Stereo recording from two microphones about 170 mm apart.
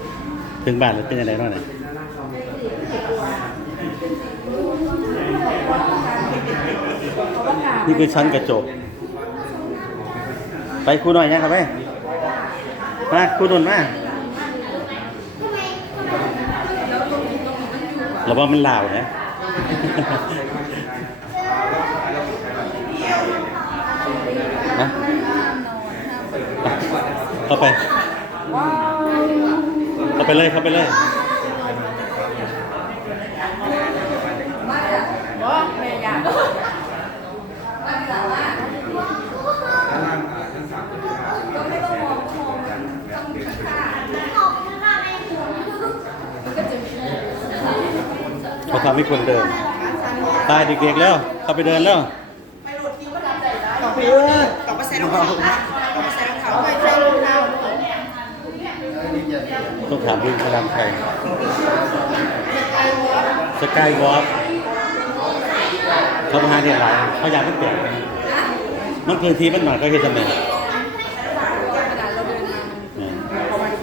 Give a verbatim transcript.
ถึงบ้านหรือเป็นอะไรบ้างเนี่ยนี่คือชั้นกระจกไปครูหน่อยนะครับไปมาครูนนท์มาเราว่ามันลาวนะนะเข้าไปเข้าไปเลยเข้าไปเลยเขาทำให้คนเดินตายเด็กๆแล้วเข้าไปเดินแล้วไปโหลดคิวก็ทำได้ต่อไปต่อไปใส่รองเท้าต่อไปใส่รองเท้าไปใส่รองเท้าต้องถามลุงพลังไทยสกายวอล์กเขาพาเรียนหลายเขาอยากให้เปลี่ยนมันพื้นที่มันหน่อยก็คือทำไม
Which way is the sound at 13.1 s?
15° left (ahead or behind).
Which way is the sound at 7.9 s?
40° left (ahead or behind).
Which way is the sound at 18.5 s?
35° left (ahead or behind).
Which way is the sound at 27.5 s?
40° left (ahead or behind).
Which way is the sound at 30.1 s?
45° left (ahead or behind).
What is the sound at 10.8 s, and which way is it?
A man's voice, 30° left (ahead or behind).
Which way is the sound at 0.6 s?
45° left (ahead or behind).